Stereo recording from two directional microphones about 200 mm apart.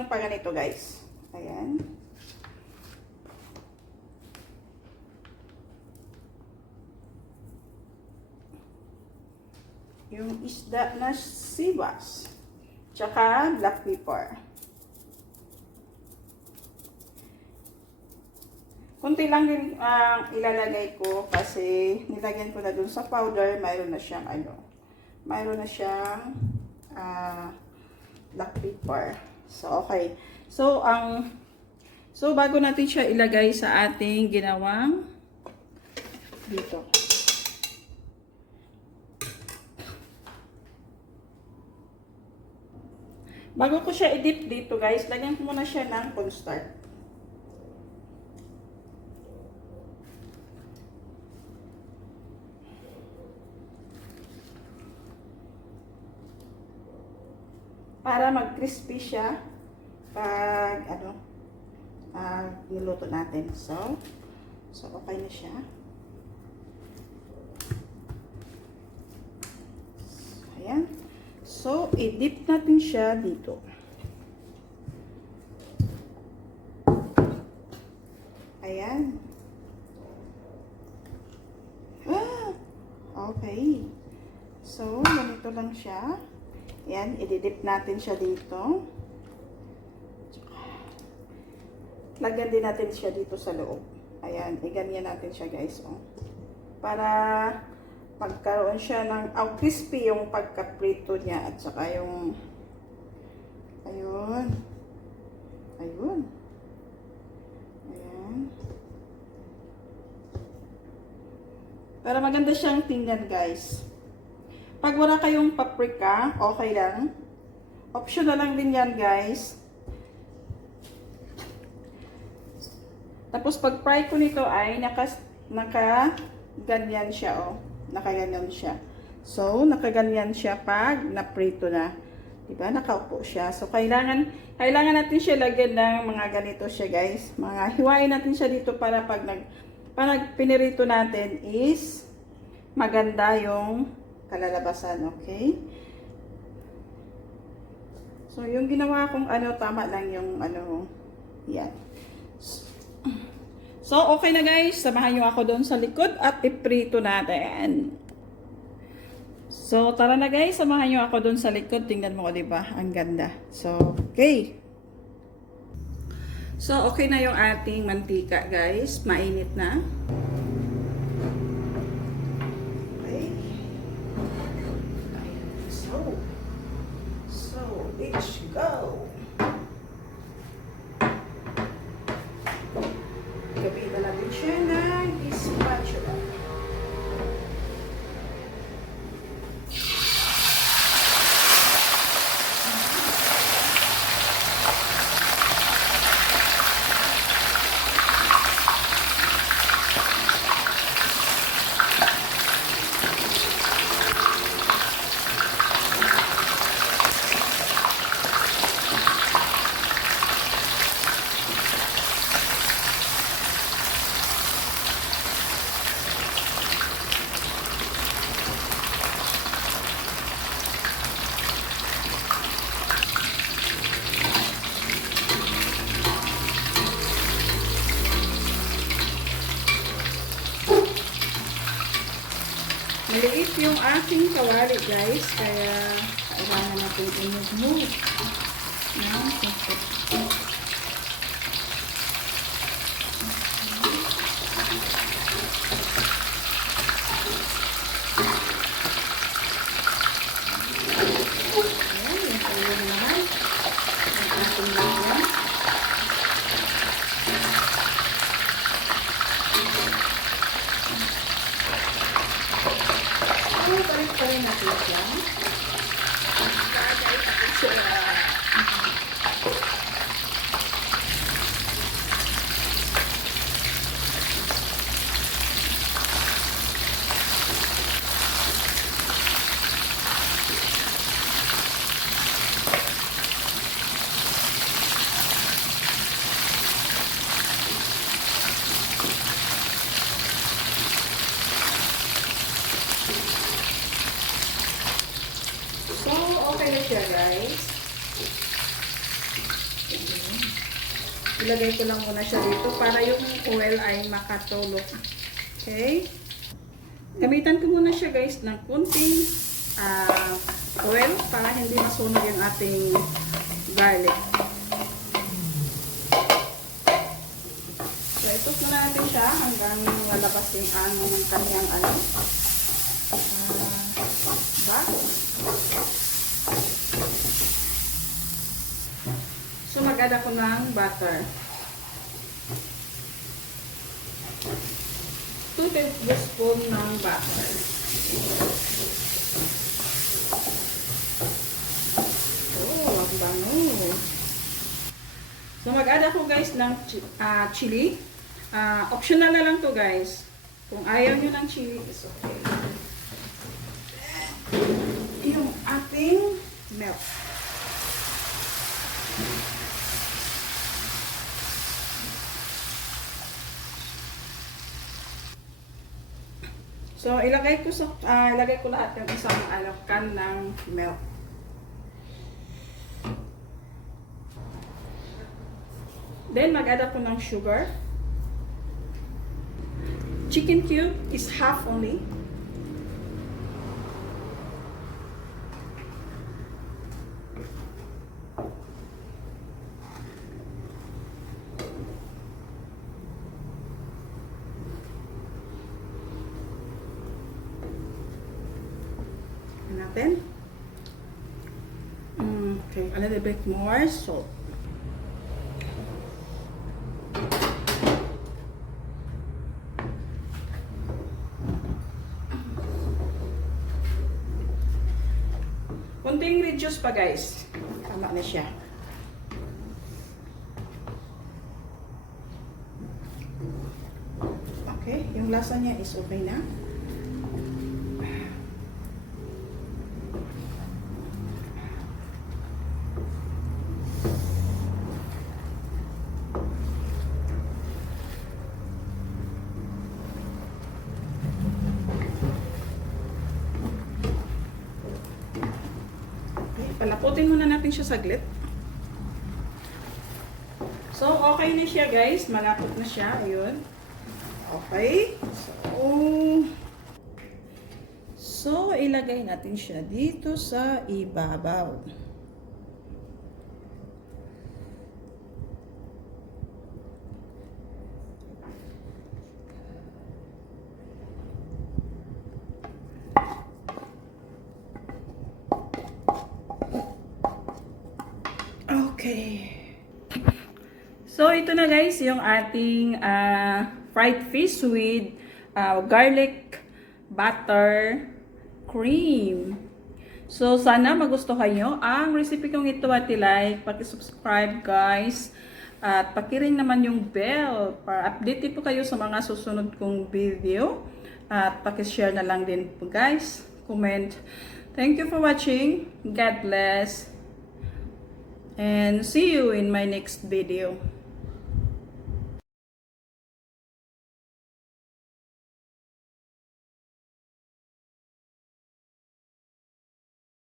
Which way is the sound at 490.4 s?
5° right (ahead or behind).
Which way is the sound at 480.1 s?
5° right (ahead or behind).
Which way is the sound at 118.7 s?
15° left (ahead or behind).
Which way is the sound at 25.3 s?
15° left (ahead or behind).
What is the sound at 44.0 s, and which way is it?
A woman's voice, 15° left (ahead or behind).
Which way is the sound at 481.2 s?
5° right (ahead or behind).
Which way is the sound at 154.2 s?
50° left (ahead or behind).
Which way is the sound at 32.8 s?
50° left (ahead or behind).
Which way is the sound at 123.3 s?
20° left (ahead or behind).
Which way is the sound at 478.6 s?
45° right (ahead or behind).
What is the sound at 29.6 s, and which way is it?
A woman's voice, 15° left (ahead or behind).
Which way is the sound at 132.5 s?
20° left (ahead or behind).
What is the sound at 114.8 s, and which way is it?
A woman's voice, 25° left (ahead or behind).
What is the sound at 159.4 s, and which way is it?
A woman's voice, 50° left (ahead or behind).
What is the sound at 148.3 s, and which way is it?
A woman's voice, 10° left (ahead or behind).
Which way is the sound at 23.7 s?
15° left (ahead or behind).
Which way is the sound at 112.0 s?
25° left (ahead or behind).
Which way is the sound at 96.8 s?
15° left (ahead or behind).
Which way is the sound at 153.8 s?
35° left (ahead or behind).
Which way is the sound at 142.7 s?
10° left (ahead or behind).